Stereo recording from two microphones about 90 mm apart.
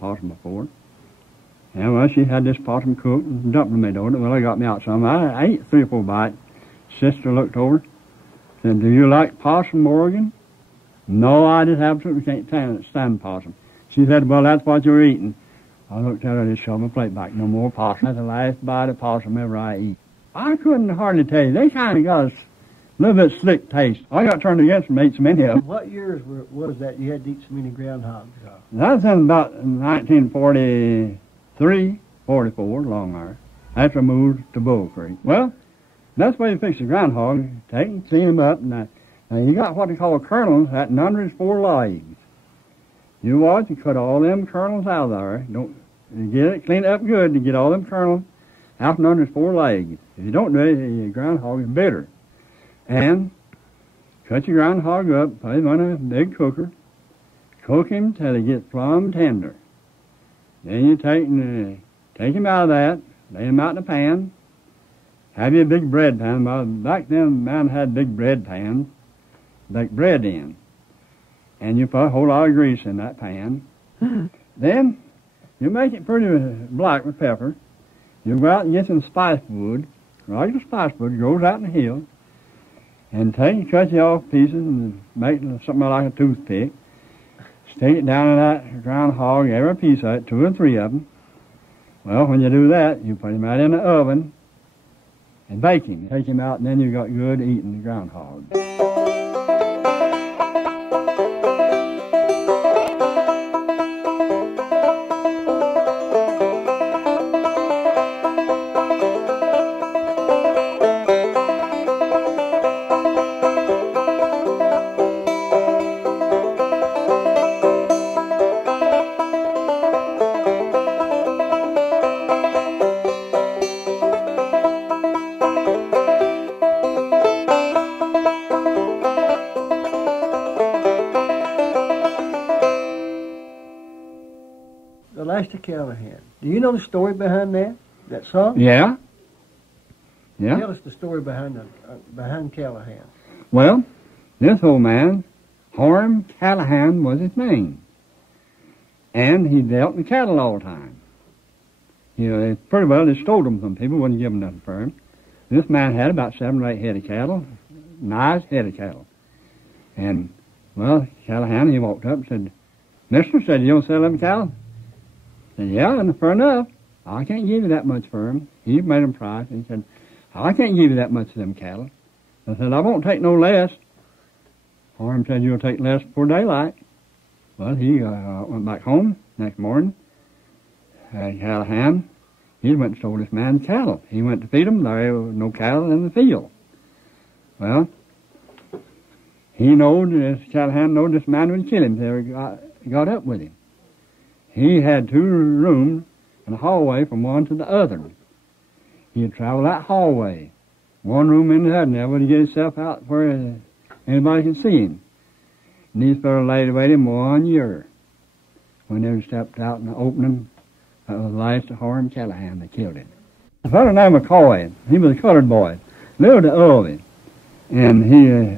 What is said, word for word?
possum before. And well, she had this possum cooked and dumpling made on it. Well, they got me out some. I ate three or four bites. Sister looked over, said, "Do you like possum, Morgan?" "No, I just absolutely can't stand, stand possum." She said, "Well, that's what you're eating." I looked at her and just shoved my plate back. No more possum. That's the last bite of possum ever I eat. I couldn't hardly tell you. They kind of got a little bit slick taste. I got turned against them, ate so many of them. What years were, was that you had to eat so many groundhogs? That's in about nineteen forty-three, forty-four, long there. After I moved to Bull Creek. Well, that's the way you fix the groundhog. Take and clean them up. And, uh, now, you got what they call kernels at under his four legs. You watch and cut all them kernels out of there. Don't get it, clean it up good to get all them kernels out and under his four legs. If you don't do it, the groundhog is bitter. And cut your groundhog up, put him on a big cooker, cook him till he gets plumb tender. Then you take, uh, take him out of that, lay him out in a pan, have you a big bread pan. Well, back then, man had big bread pans, bake bread in. And you put a whole lot of grease in that pan. Mm-hmm. Then you make it pretty black with pepper. You go out and get some spice wood. Regular spice wood grows out in the hill. And take and cut you off pieces and make something like a toothpick. Stick it down in that groundhog, every piece of it, two or three of them. Well, when you do that, you put him right in the oven and bake him. Take him out, and then you got good eating the groundhog. Alaska Callahan. Do you know the story behind that? That song? Yeah. Yeah. Tell us the story behind the, uh, behind Callahan. Well, this old man, Horham Callahan was his name. And he dealt in cattle all the time. You know, pretty well they stole them from people, wouldn't give them nothing for him. This man had about seven or eight head of cattle, nice head of cattle. And, well, Callahan, he walked up and said, "Mister, said, you don't sell them cattle?" I said, "Yeah, and for enough. I can't give you that much for him." He made him price. He said, "I can't give you that much for them cattle." I said, "I won't take no less." Horham said, "You'll take less before daylight." Well, he uh, went back home next morning. Uh, Callahan, he went and stole this man's cattle. He went to feed them. There was no cattle in the field. Well, he knowed, this Callahan knowed this man would kill him if he ever got, got up with him. He had two rooms and a hallway from one to the other. He'd travel that hallway, one room in the other, never to get himself out where anybody could see him. And these fellows laid away him one year. When they stepped out in the opening, that was the last of Horham Callahan. They killed him. A fellow named McCoy, he was a colored boy, lived at Ulvey. And he uh,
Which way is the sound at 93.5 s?
20° left (ahead or behind).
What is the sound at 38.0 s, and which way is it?
Speech, 45° left (ahead or behind).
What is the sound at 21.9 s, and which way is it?
Speech, 25° left (ahead or behind).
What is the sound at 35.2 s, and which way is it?
Speech, 20° left (ahead or behind).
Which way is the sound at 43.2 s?
30° left (ahead or behind).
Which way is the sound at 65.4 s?
25° left (ahead or behind).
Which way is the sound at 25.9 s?
25° left (ahead or behind).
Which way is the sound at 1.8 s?
25° left (ahead or behind).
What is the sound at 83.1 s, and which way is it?
A man's voice, 25° left (ahead or behind).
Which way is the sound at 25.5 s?
5° left (ahead or behind).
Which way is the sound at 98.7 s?
Centre (ahead or behind).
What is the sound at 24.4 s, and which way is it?
Speech, 25° left (ahead or behind).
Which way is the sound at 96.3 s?
35° left (ahead or behind).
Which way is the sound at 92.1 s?
25° left (ahead or behind).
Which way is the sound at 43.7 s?
30° left (ahead or behind).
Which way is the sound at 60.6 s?
25° left (ahead or behind).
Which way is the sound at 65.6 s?
30° left (ahead or behind).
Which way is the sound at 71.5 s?
25° left (ahead or behind).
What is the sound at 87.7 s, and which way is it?
Speech, 25° left (ahead or behind).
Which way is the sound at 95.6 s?
20° left (ahead or behind).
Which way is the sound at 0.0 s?
25° left (ahead or behind).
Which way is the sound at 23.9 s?
5° left (ahead or behind).